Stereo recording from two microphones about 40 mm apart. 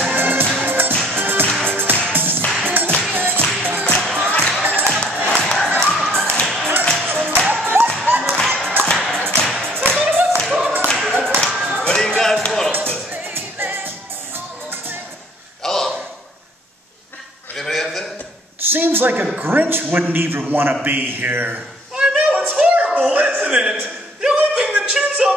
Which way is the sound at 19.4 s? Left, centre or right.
Right.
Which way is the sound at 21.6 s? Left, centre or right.
Centre.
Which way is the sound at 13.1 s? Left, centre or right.
Right.